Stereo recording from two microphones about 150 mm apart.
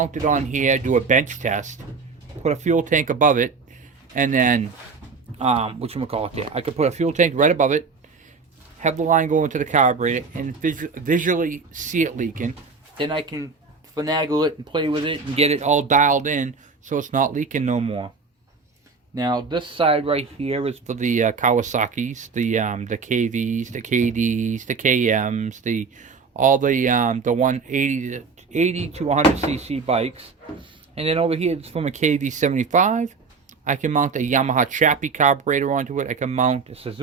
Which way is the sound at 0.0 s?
55° right (ahead or behind).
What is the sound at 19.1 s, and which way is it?
Speech, 30° right (ahead or behind).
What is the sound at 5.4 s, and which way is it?
Speech, 45° right (ahead or behind).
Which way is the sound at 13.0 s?
30° right (ahead or behind).